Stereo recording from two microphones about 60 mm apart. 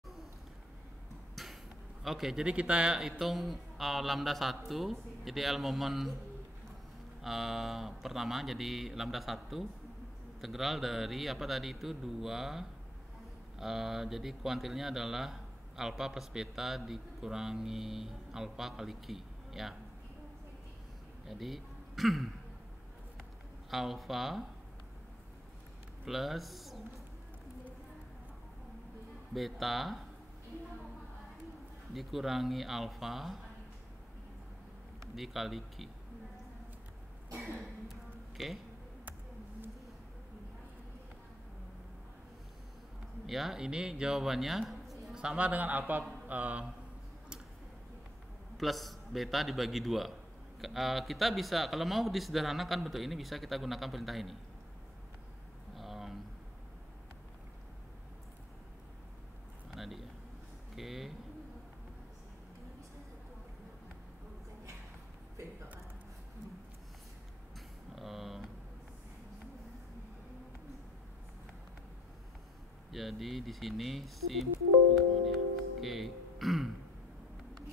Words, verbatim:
Oke, jadi kita hitung uh, lambda satu, jadi L momen uh, pertama, jadi lambda satu integral dari apa tadi itu dua, uh, jadi kuantilnya adalah alfa plus beta dikurangi alfa kali Q, ya. Jadi alfa plus beta dikurangi alfa dikali Q. Oke. Ya, ini jawabannya sama dengan alfa uh, plus beta dibagi dua. Uh, kita bisa, kalau mau disederhanakan bentuk ini, bisa kita gunakan perintah ini. Um, mana dia? Oke. Okay. Uh, jadi di sini sim. Oh, dia. Oke. Okay.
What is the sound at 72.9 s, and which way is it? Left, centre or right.
Speech, centre.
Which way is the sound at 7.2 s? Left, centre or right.
Centre.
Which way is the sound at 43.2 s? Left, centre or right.
Centre.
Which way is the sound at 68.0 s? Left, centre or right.
Centre.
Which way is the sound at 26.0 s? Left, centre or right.
Centre.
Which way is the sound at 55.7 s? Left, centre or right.
Centre.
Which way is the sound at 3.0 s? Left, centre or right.
Centre.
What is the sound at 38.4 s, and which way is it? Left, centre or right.
A man's voice, centre.